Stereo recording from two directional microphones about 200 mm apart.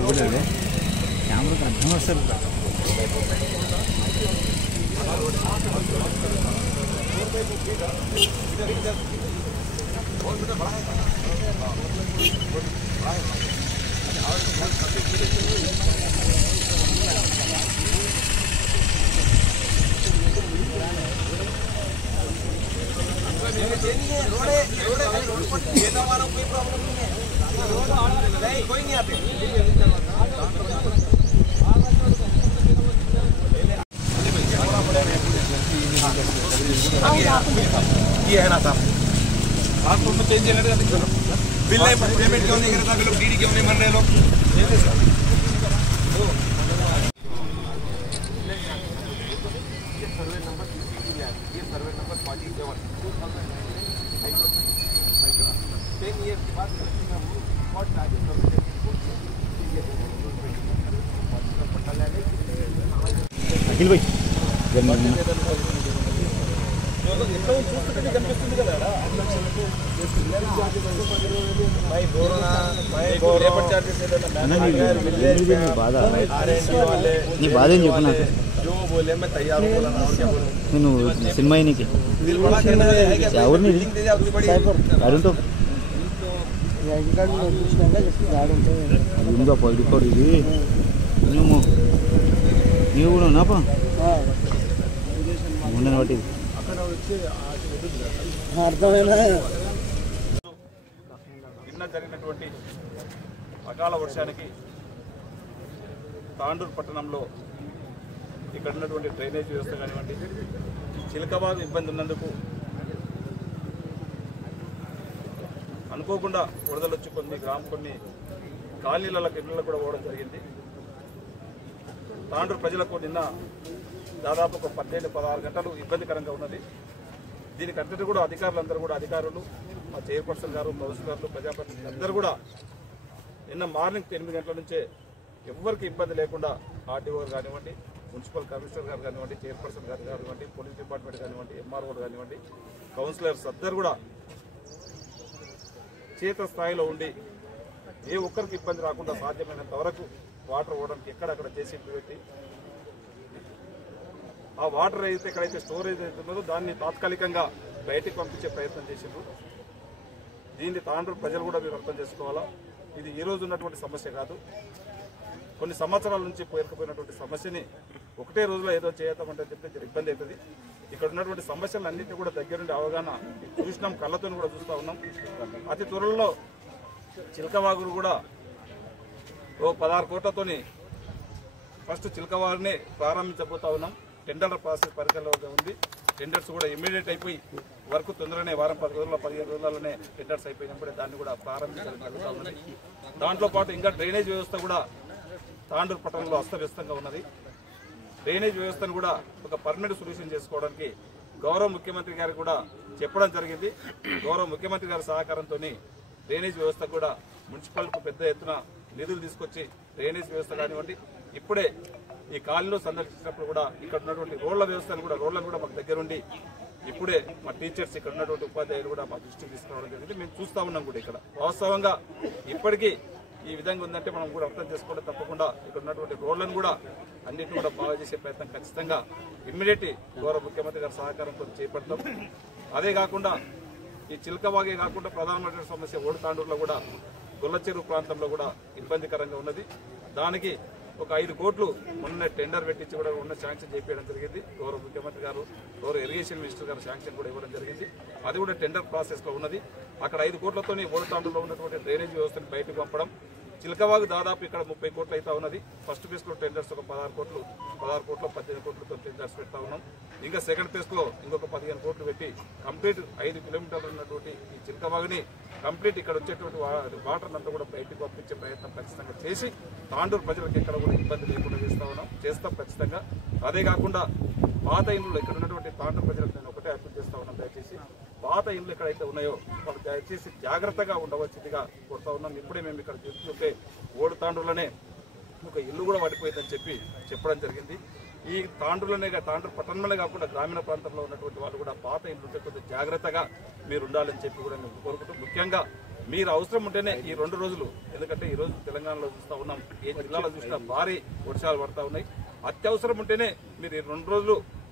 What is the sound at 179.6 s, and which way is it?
A man's voice, 10° right (ahead or behind).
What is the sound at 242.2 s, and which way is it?
Speech, 20° right (ahead or behind).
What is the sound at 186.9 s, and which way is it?
A man's voice, 10° right (ahead or behind).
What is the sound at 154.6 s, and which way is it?
Speech, 15° right (ahead or behind).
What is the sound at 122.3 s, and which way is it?
Speech, 10° right (ahead or behind).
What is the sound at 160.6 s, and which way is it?
Speech, 15° right (ahead or behind).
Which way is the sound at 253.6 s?
10° right (ahead or behind).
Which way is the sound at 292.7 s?
15° right (ahead or behind).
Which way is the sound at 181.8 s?
15° right (ahead or behind).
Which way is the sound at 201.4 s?
10° right (ahead or behind).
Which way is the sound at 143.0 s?
10° right (ahead or behind).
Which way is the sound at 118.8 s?
10° right (ahead or behind).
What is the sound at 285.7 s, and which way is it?
Speech, 20° right (ahead or behind).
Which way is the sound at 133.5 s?
15° right (ahead or behind).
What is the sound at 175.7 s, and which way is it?
A man's voice, 10° right (ahead or behind).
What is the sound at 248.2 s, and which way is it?
A man's voice, 15° right (ahead or behind).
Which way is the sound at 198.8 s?
10° right (ahead or behind).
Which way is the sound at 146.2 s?
15° right (ahead or behind).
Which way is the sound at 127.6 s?
15° right (ahead or behind).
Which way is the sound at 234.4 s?
15° right (ahead or behind).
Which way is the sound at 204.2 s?
15° right (ahead or behind).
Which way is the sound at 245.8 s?
10° right (ahead or behind).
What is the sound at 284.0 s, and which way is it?
Speech, 15° right (ahead or behind).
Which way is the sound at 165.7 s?
10° right (ahead or behind).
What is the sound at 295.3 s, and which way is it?
Speech, 15° right (ahead or behind).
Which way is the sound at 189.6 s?
15° right (ahead or behind).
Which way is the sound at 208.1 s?
15° right (ahead or behind).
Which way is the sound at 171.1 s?
10° right (ahead or behind).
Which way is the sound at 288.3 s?
15° right (ahead or behind).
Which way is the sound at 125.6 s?
15° right (ahead or behind).